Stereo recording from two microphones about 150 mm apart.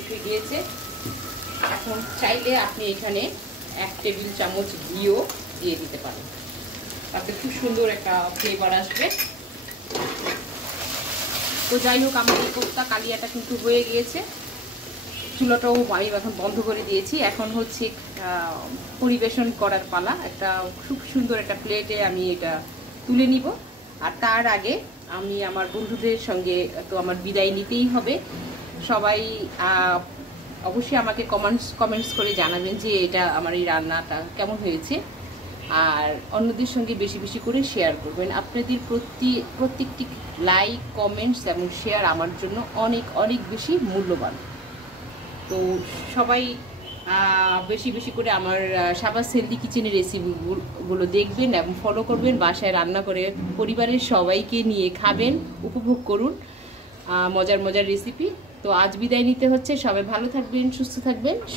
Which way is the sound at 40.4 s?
30° right (ahead or behind).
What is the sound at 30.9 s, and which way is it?
A woman's voice, 25° right (ahead or behind).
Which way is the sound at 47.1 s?
45° right (ahead or behind).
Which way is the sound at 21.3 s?
25° right (ahead or behind).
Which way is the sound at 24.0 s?
25° right (ahead or behind).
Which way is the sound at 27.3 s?
25° right (ahead or behind).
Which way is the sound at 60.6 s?
35° right (ahead or behind).